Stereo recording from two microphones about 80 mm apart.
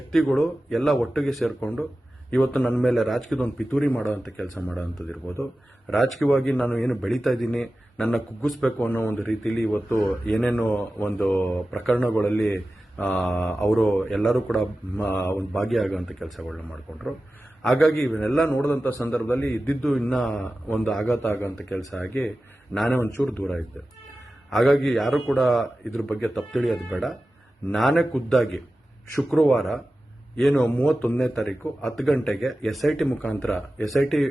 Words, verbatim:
ವ್ಯಕ್ತಿಗಳು ಎಲ್ಲ ಒಟ್ಟಿಗೆ ಸೇರ್ಕೊಂಡು ಇವತ್ತು ನನ್ನ ಮೇಲೆ ರಾಜಕೀಯದೊಂದು ಪಿತೂರಿ ಮಾಡೋಂಥ ಕೆಲಸ ಮಾಡೋವಂಥದ್ದು ಇರ್ಬೋದು. ರಾಜಕೀಯವಾಗಿ ನಾನು ಏನು ಬೆಳೀತಾ ಇದ್ದೀನಿ, ನನ್ನ ಕುಗ್ಗಿಸ್ಬೇಕು ಅನ್ನೋ ಒಂದು ರೀತಿಯಲ್ಲಿ ಇವತ್ತು ಏನೇನು ಒಂದು ಪ್ರಕರಣಗಳಲ್ಲಿ ಅವರು ಎಲ್ಲರೂ ಕೂಡ ಒಂದು ಭಾಗಿಯಾಗುವಂಥ ಕೆಲಸಗಳನ್ನ ಮಾಡಿಕೊಂಡ್ರು. ಹಾಗಾಗಿ ಇವನ್ನೆಲ್ಲ ನೋಡಿದಂಥ ಸಂದರ್ಭದಲ್ಲಿ ಇದ್ದಿದ್ದು ಇನ್ನ ಒಂದು ಆಘಾತ ಆಗೋಂಥ ಕೆಲಸ ಆಗಿ ನಾನೇ ಒಂಚೂರು ದೂರ ಇದ್ದೆ. ಹಾಗಾಗಿ ಯಾರು ಕೂಡ ಇದ್ರ ಬಗ್ಗೆ ತಪ್ಪು ತಿಳಿಯೋದು ಬೇಡ. ನಾನೇ ಖುದ್ದಾಗಿ ಶುಕ್ರವಾರ ಏನು ಮೂವತ್ತೊಂದನೇ ತಾರೀಕು ಹತ್ತು ಗಂಟೆಗೆ ಎಸ್ ಐ ಟಿ ಮುಖಾಂತರ ಎಸ್ ಐ ಟಿ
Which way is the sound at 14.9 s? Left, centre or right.
Left.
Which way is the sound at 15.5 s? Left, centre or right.
Centre.